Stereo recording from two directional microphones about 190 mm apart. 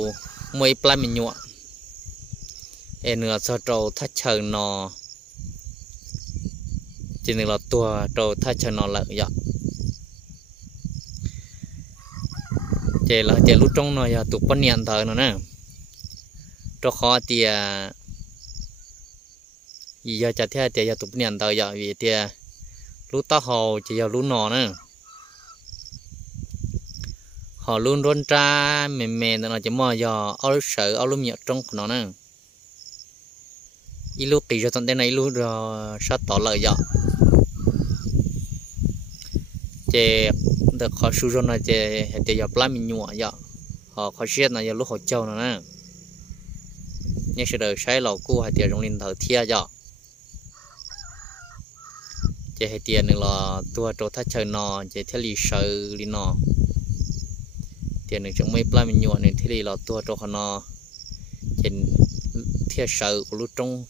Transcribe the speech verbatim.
มวยปลายมันหยวกเอเนื้อสโตรทัชเชิงนอจีนึงเราตัวโตทัชเชิงนอละยะเจละเจลุตรงนอยตุกปนเนียนเธอเนาะนะตัวคอเตียยาจะเทียเตียตุกปนเนียนเธอยะวีเตียลุตาหอจะยาลุนอนะหอลุนร้อนจ้าเมนเมนแต่เราจะมอยาเอาลูกเสือเอาลูกเหยียดตรงของnóนะอีลูกกี่จะตอนเด็กในอีลูกเราชัดต่อเลยยะเจเด็กเขาสู้จนนะเจเดี๋ยวปลามีหนัวยะhọเขาเชื่อนะยาลูกเขาเจ้านะนะนี่คือเด็กใช้เหล่ากู้ให้เดี๋ยวโรงเรียนเถอเทียยะเจให้เดี๋ยวหนึ่งเราตัวโตทัชเชนอเจเทลีเชอร์ลีนอเดี๋ยวหนึ่งจะไม่ปลามีหนัวหนึ่งเทลีเราตัวโตขนอเจนเทียเชอร์ลุตรง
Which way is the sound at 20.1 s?
5° right (ahead or behind).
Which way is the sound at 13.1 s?
Centre (ahead or behind).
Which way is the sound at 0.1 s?
20° left (ahead or behind).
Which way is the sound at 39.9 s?
Centre (ahead or behind).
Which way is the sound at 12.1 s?
15° left (ahead or behind).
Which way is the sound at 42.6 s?
5° right (ahead or behind).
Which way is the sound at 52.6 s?
Centre (ahead or behind).